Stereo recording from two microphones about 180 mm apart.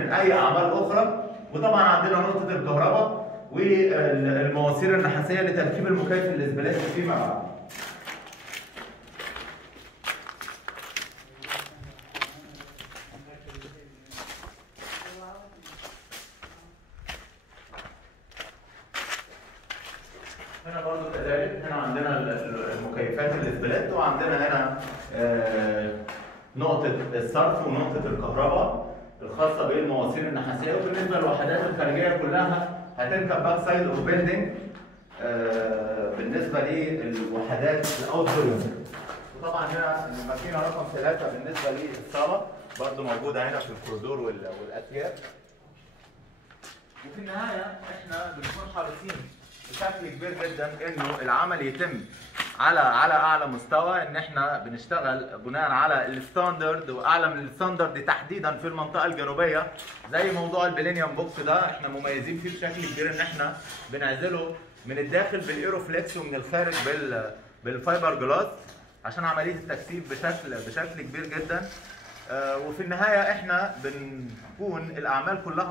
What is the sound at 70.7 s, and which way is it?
A man's voice, centre (ahead or behind).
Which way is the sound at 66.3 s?
30° right (ahead or behind).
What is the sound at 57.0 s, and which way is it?
A man's voice, 5° right (ahead or behind).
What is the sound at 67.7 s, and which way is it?
A man's voice, 5° left (ahead or behind).